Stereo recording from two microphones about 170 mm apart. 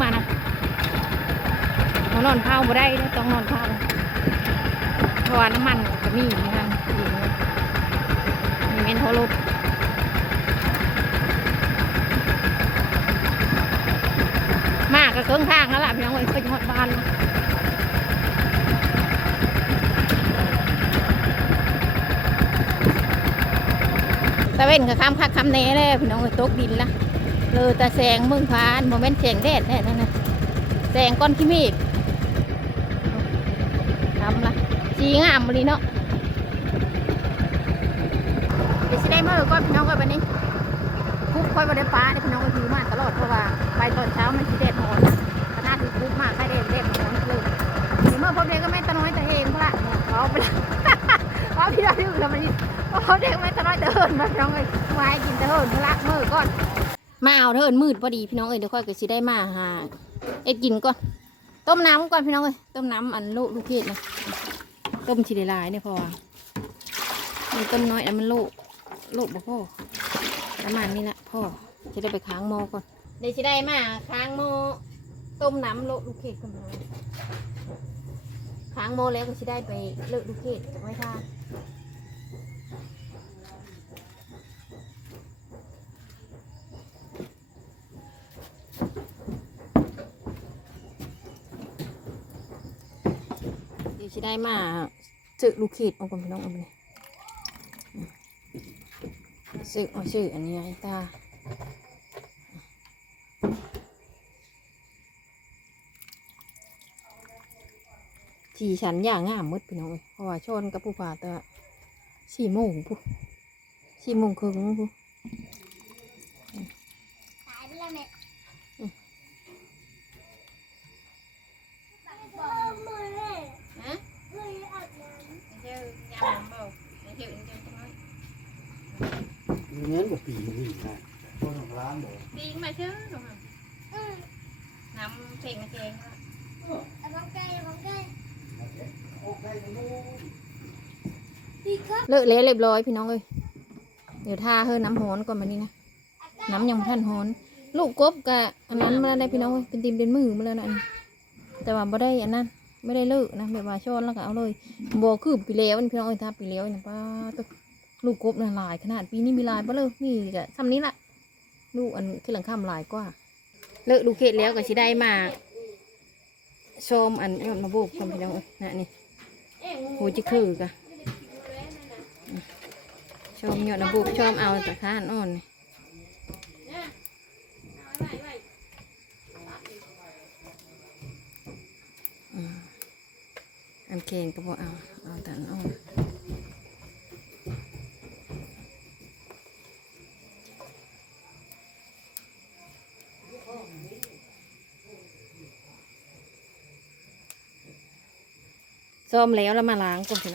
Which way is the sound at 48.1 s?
15° right (ahead or behind).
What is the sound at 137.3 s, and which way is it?
Child singing, 55° right (ahead or behind).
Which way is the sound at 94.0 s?
30° left (ahead or behind).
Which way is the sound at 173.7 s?
65° left (ahead or behind).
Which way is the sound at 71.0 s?
50° left (ahead or behind).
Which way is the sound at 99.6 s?
25° left (ahead or behind).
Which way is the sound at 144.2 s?
20° left (ahead or behind).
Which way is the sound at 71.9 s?
30° left (ahead or behind).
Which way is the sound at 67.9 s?
50° left (ahead or behind).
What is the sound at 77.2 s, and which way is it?
Vehicle, 60° right (ahead or behind).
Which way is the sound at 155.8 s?
20° left (ahead or behind).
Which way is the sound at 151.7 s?
20° left (ahead or behind).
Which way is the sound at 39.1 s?
10° right (ahead or behind).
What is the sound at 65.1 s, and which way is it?
Speech, 45° left (ahead or behind).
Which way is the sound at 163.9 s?
55° left (ahead or behind).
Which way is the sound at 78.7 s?
25° left (ahead or behind).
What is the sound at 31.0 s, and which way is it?
Speech, 5° right (ahead or behind).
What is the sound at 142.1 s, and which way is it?
Speech, 20° left (ahead or behind).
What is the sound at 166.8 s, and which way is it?
Speech, 50° left (ahead or behind).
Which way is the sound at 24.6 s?
Centre (ahead or behind).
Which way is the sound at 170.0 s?
65° left (ahead or behind).